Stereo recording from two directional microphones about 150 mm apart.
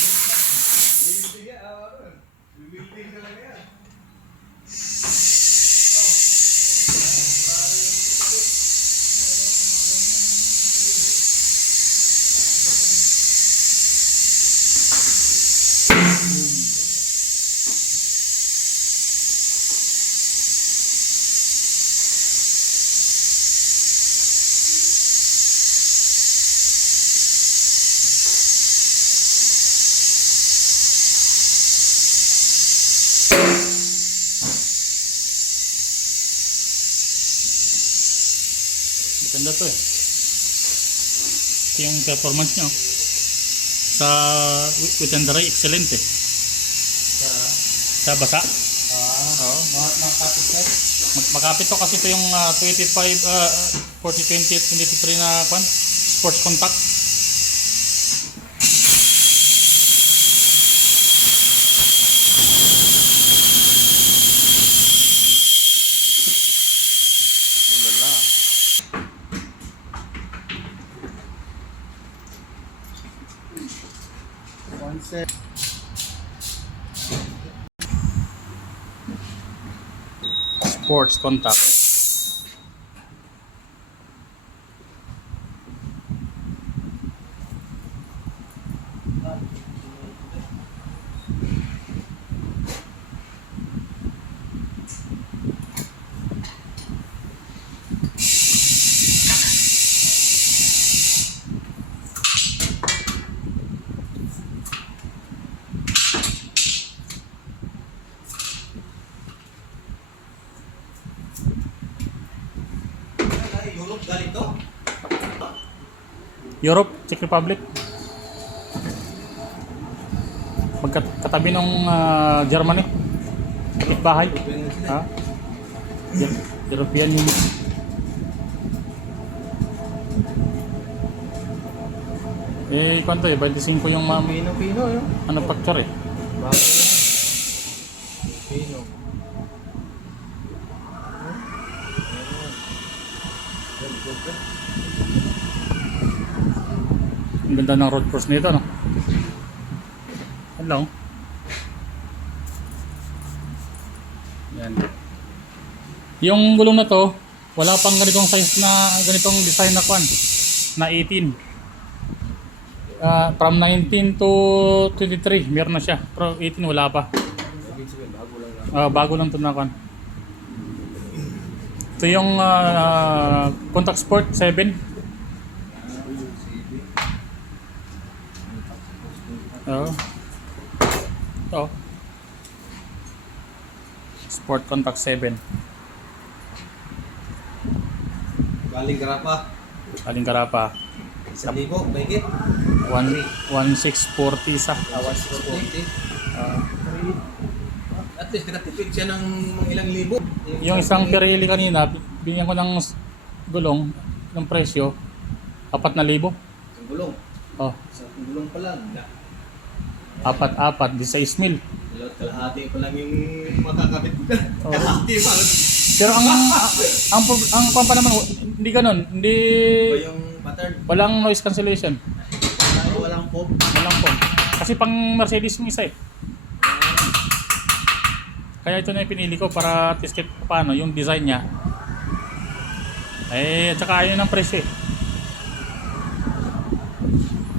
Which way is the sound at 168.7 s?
15° right (ahead or behind).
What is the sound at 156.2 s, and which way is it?
Speech, 40° right (ahead or behind).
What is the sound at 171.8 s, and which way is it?
A man's voice, 15° right (ahead or behind).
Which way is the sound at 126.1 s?
20° right (ahead or behind).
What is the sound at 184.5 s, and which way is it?
Speech, 20° right (ahead or behind).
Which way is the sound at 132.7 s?
25° right (ahead or behind).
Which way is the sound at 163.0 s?
25° right (ahead or behind).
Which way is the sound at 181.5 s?
10° right (ahead or behind).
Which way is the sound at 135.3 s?
25° right (ahead or behind).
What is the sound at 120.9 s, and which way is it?
A man's voice, 20° right (ahead or behind).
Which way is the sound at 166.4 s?
10° right (ahead or behind).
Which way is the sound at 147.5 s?
20° right (ahead or behind).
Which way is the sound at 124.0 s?
20° right (ahead or behind).